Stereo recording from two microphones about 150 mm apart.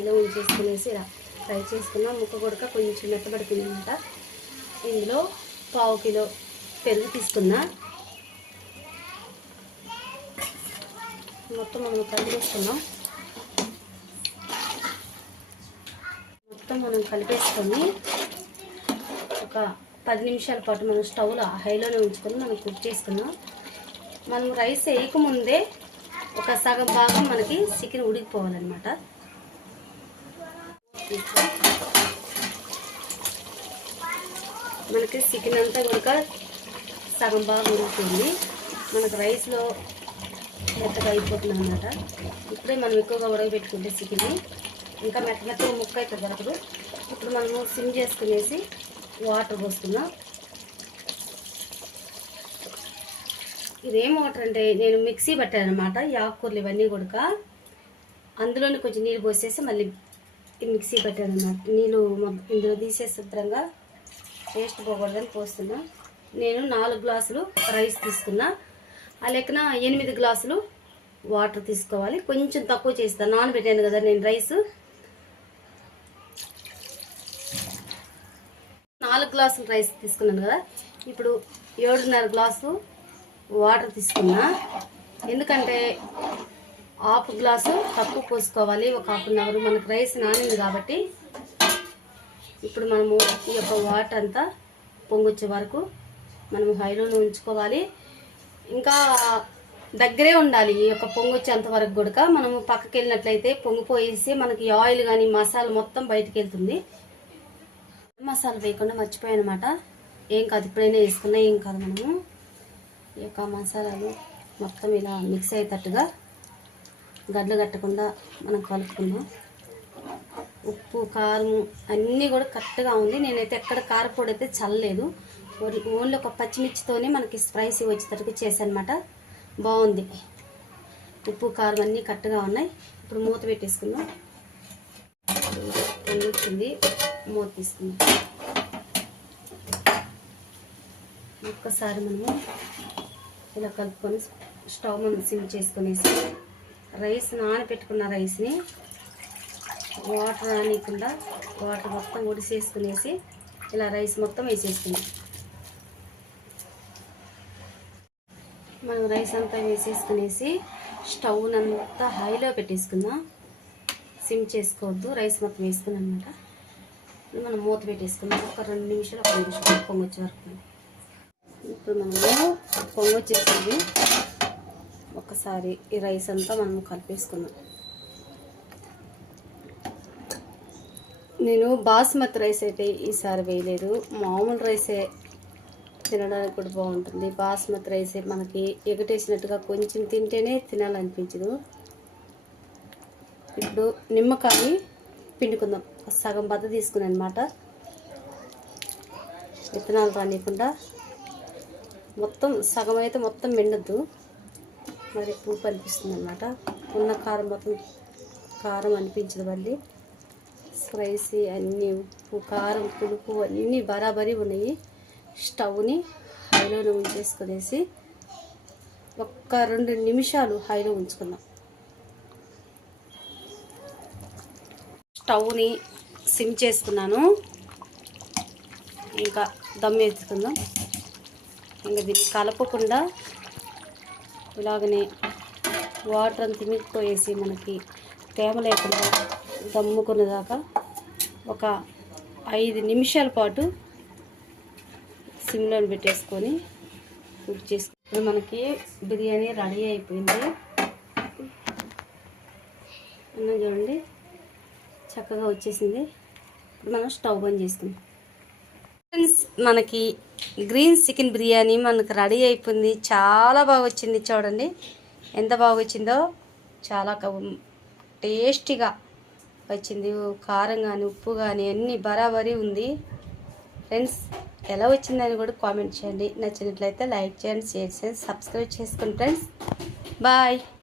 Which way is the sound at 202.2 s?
20° left (ahead or behind).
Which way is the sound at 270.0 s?
Centre (ahead or behind).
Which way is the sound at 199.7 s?
15° left (ahead or behind).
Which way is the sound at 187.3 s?
15° left (ahead or behind).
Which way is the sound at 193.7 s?
30° left (ahead or behind).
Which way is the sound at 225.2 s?
5° left (ahead or behind).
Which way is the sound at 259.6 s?
Centre (ahead or behind).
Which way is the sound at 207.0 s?
20° left (ahead or behind).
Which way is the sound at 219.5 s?
25° left (ahead or behind).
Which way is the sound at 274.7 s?
5° right (ahead or behind).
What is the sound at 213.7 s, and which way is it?
A woman's voice, 20° left (ahead or behind).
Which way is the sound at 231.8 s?
5° left (ahead or behind).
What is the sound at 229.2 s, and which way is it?
Speech, centre (ahead or behind).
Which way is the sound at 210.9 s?
25° left (ahead or behind).